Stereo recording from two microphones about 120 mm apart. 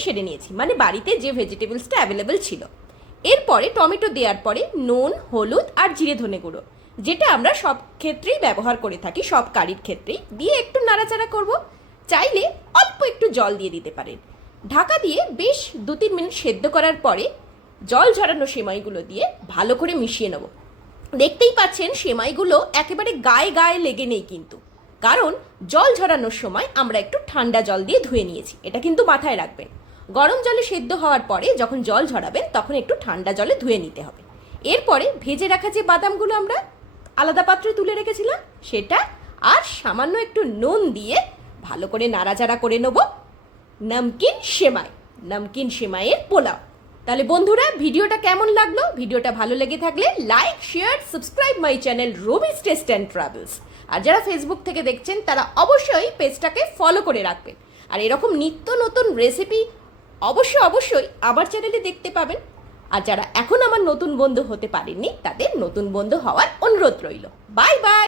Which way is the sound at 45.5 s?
45° left (ahead or behind).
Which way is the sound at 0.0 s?
50° left (ahead or behind).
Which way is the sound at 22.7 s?
45° left (ahead or behind).